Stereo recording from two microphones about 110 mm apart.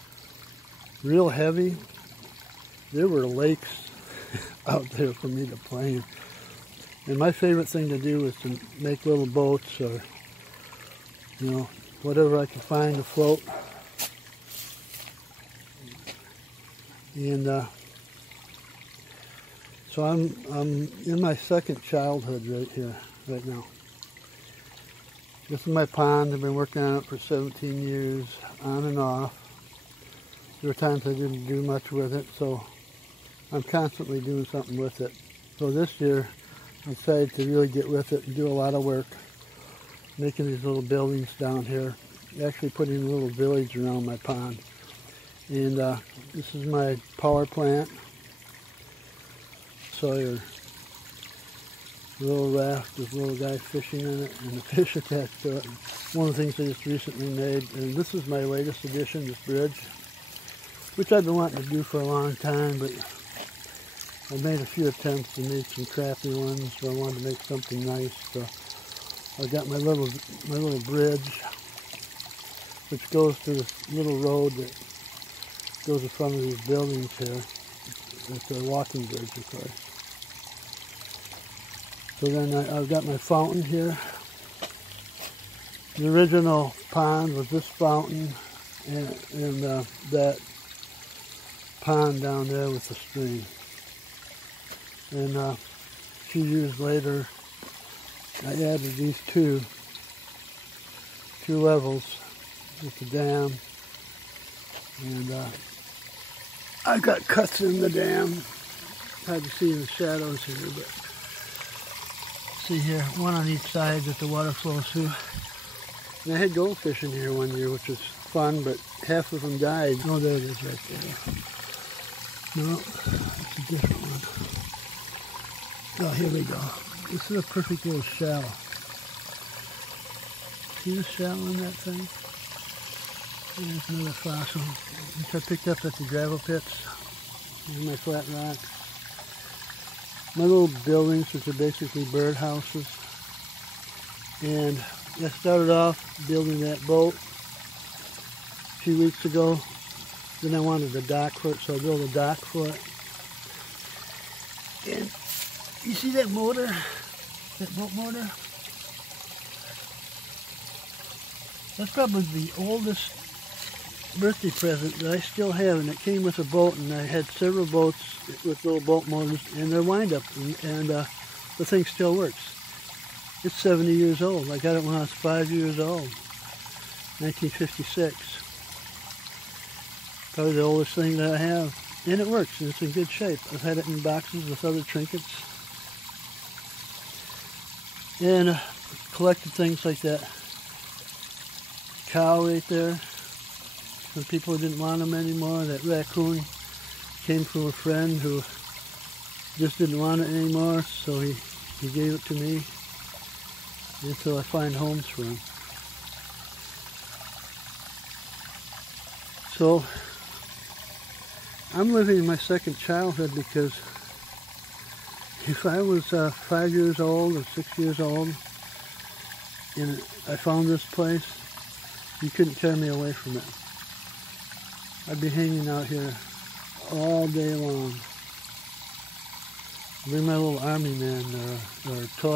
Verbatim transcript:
real heavy. There were lakes out there for me to play in. And my favorite thing to do is to make little boats or, you know, whatever I can find to float. And uh, so I'm I'm in my second childhood right here, right now. This is my pond. I've been working on it for seventeen years, on and off. There were times I didn't do much with it, so I'm constantly doing something with it. So this year, I decided to really get with it and do a lot of work, making these little buildings down here, actually putting a little village around my pond. And uh, this is my power plant. Sawyer. Little raft, this little guy fishing in it, and the fish attached to it. One of the things I just recently made, and this is my latest addition, this bridge, which I've been wanting to do for a long time, but I made a few attempts to make some crappy ones, so I wanted to make something nice. So I got my little my little bridge, which goes to this little road that goes in front of these buildings here. It's a walking bridge, of course. So then I, I've got my fountain here. The original pond was this fountain, and, and uh, that pond down there with the stream. And uh, a few years later, I added these two, two levels with the dam. And uh, I've got cuts in the dam. Hard to see in the shadows here, but see here, one on each side that the water flows through. And I had goldfish in here one year, which was fun, but half of them died. Oh, there it is right there. No, that's a different one. Oh, here we go. This is a perfect little shell. See the shell in that thing? There's another fossil, which I picked up at the gravel pits. These are my flat rocks. My little buildings, which are basically bird houses. And I started off building that boat a few weeks ago. Then I wanted a dock for it, so I built a dock for it. And you see that motor? That boat motor? That's probably the oldest birthday present that I still have, and it came with a boat, and I had several boats with little boat motors and their wind-up, and, and uh, the thing still works. It's seventy years old. I got it when I was five years old, nineteen fifty-six. Probably the oldest thing that I have, and it works, and it's in good shape. I've had it in boxes with other trinkets, and uh, collected things like that cow right there. Some people didn't want them anymore. That raccoon came from a friend who just didn't want it anymore, so he, he gave it to me until I find homes for him. So I'm living in my second childhood, because if I was uh, five years old or six years old and I found this place, you couldn't tear me away from it. I'd be hanging out here all day long. Bring my little army man or, or toy.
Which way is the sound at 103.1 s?
25° left (ahead or behind).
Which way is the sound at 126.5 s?
45° left (ahead or behind).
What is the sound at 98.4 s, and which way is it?
Speech, 25° left (ahead or behind).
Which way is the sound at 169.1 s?
Centre (ahead or behind).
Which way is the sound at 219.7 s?
20° left (ahead or behind).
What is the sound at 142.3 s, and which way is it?
Speech, 5° left (ahead or behind).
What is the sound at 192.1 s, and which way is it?
Speech, 20° right (ahead or behind).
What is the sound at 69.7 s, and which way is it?
Speech, 10° left (ahead or behind).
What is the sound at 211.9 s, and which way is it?
Speech, 15° left (ahead or behind).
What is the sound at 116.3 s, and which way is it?
Speech, 15° left (ahead or behind).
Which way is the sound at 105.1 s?
35° left (ahead or behind).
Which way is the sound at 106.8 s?
15° left (ahead or behind).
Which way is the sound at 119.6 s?
20° left (ahead or behind).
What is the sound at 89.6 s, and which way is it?
Speech, 25° left (ahead or behind).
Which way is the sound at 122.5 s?
30° left (ahead or behind).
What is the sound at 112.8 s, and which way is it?
Speech, centre (ahead or behind).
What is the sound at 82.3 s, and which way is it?
Speech, 30° left (ahead or behind).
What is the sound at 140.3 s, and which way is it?
Speech, 30° left (ahead or behind).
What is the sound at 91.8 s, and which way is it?
Speech, 15° left (ahead or behind).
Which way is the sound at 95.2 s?
25° left (ahead or behind).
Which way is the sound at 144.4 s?
10° left (ahead or behind).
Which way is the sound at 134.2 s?
Centre (ahead or behind).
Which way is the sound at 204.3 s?
5° left (ahead or behind).